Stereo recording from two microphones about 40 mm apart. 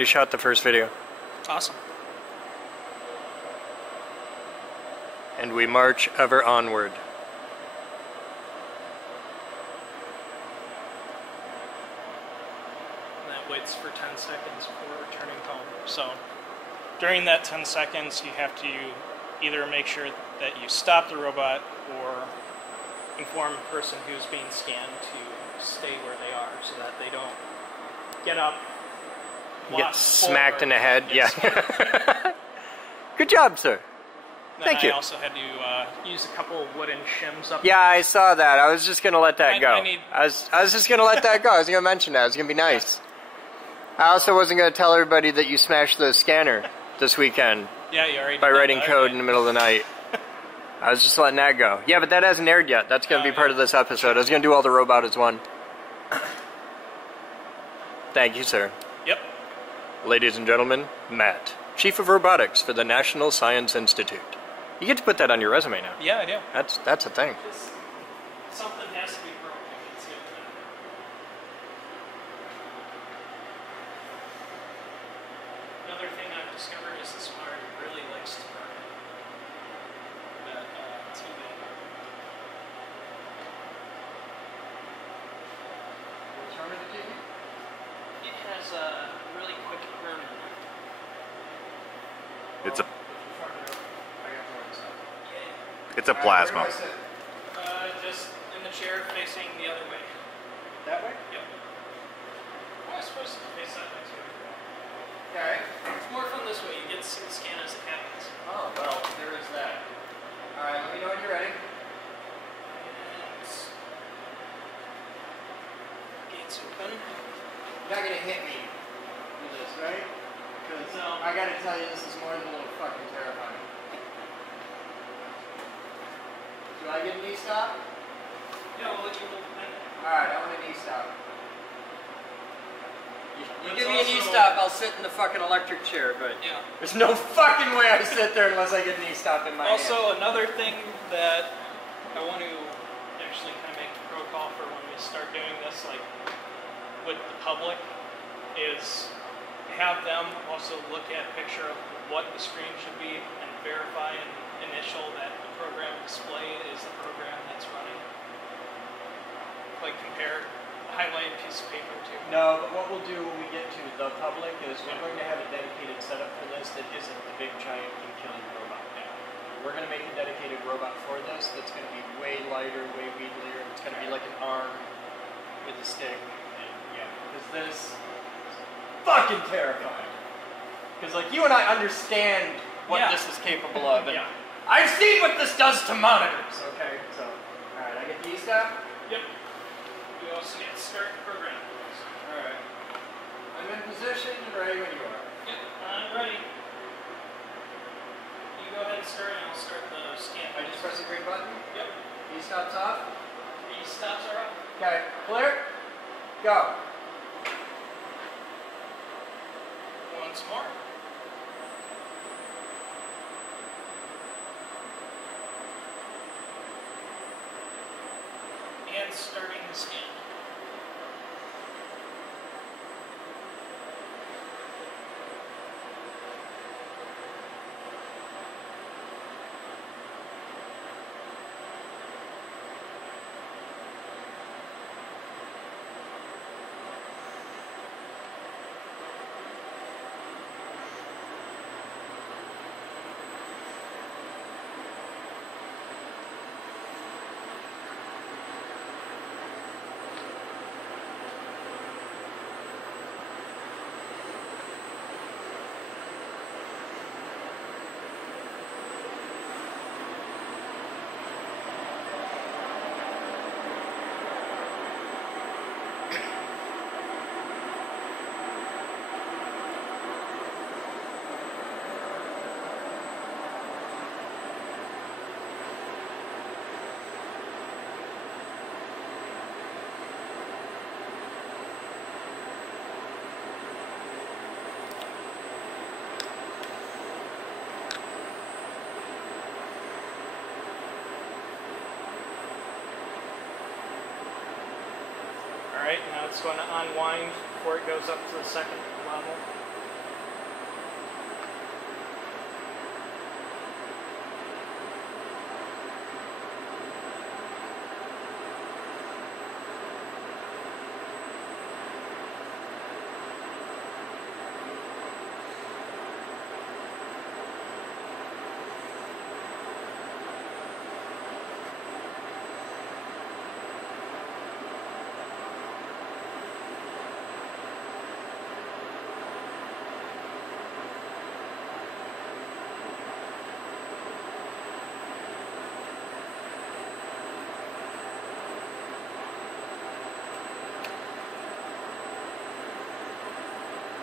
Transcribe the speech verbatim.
You shot the first video. Awesome. And we march ever onward. And that waits for ten seconds before returning home. So during that ten seconds, you have to either make sure that you stop the robot or inform the person who's being scanned to stay where they are so that they don't get up, get smacked forward, in the head. Yeah. Good job, sir. Then Thank I you. I also had to uh, use a couple of wooden shims up. Yeah, there. I saw that. I was just going to let that I, go. I, need... I was I was just going to let that go. I was going to mention that. It was going to be nice. I also wasn't going to tell everybody that you smashed the scanner this weekend. Yeah, you already by did writing that, code right? in the middle of the night. I was just letting that go. Yeah, but that hasn't aired yet. That's going to oh, be part yeah. of this episode. I was going to do all the robot as one. Thank you, sir. Yep. Ladies and gentlemen, Matt, Chief of Robotics for the National Science Institute. You get to put that on your resume now. Yeah, I do. That's that's a thing. Just, something has to be broken. It's Another thing I've discovered is this wire really likes to burn. That uh, T V. What's wrong with the T V? It has a really quick burn. It's a. It's a plasma. Right, uh, just in the chair facing the other way. That way? Yep. I was supposed to face that way too. Okay. It's more fun this way. You get to see the scan as it happens. Oh, well, there is that. Alright, let me know when you're ready. And gates open. You're not going to hit me with this, right? Because no. I got to tell you, this is more than a little fucking terrifying. Do I get a knee stop? Yeah, we'll let you hold the pen. Alright, I want a knee stop. You, you give me a knee stop, I'll sit in the fucking electric chair, but yeah. There's no fucking way I sit there unless I get a knee stop in my also, hand. Also, another thing that I want to actually kind of make a protocol for when we start doing this, like, with the public, is have them also look at a picture of what the screen should be and verify and initial that the program display is the program that's running. Like compare a highlighted piece of paper to. No, but what we'll do when we get to the public is we're going to have a dedicated setup for this that isn't the big giant and killing robot now. We're going to make a dedicated robot for this that's going to be way lighter, way wheedlier. It's going to be like an arm with a stick. And yeah, because this is fucking terrifying. Because like you and I understand what yeah. this is capable of. And yeah. I've seen what this does to monitors, okay? So, alright, I get the E-stop? Yep. You also need to start the program. Alright. I'm in position and ready when you are. Yep, I'm ready. You go ahead and start and I'll start the scan. I just press the green button? Yep. E-stops off? E-stops are up. Okay, clear? Go. Once more. And starting the scan. Alright, now it's going to unwind before it goes up to the second level.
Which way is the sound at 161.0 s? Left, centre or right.
Centre.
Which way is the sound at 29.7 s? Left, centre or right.
Left.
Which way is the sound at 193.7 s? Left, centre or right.
Centre.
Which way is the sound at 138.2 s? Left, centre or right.
Left.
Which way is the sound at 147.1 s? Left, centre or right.
Centre.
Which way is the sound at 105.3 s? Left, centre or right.
Centre.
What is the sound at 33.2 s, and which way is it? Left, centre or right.
Speech, left.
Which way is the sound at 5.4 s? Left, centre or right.
Left.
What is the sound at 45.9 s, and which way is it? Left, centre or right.
Speech, left.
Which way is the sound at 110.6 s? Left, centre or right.
Centre.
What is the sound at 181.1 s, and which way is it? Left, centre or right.
Speech, centre.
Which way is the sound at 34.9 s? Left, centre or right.
Centre.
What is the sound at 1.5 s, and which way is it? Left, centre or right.
Speech, centre.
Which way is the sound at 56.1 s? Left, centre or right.
Left.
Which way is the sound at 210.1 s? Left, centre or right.
Centre.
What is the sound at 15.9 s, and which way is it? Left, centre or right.
Speech, centre.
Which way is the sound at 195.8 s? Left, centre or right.
Centre.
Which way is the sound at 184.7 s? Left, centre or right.
Centre.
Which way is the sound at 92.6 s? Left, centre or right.
Centre.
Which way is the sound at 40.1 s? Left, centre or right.
Left.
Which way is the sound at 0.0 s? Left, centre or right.
Left.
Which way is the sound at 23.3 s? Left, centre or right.
Left.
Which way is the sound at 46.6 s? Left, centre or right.
Left.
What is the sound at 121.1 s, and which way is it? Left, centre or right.
A man's voice, centre.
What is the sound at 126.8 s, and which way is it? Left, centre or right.
A man's voice, centre.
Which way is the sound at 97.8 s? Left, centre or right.
Centre.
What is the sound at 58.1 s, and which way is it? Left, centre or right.
Speech, left.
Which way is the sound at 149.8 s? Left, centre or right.
Centre.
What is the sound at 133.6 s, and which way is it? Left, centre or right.
A man's voice, centre.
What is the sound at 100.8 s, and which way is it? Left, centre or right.
Speech, centre.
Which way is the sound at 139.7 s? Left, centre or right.
Centre.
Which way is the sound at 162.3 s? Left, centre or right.
Centre.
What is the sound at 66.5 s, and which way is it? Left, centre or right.
Speech, left.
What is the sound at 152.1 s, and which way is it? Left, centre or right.
A man's voice, centre.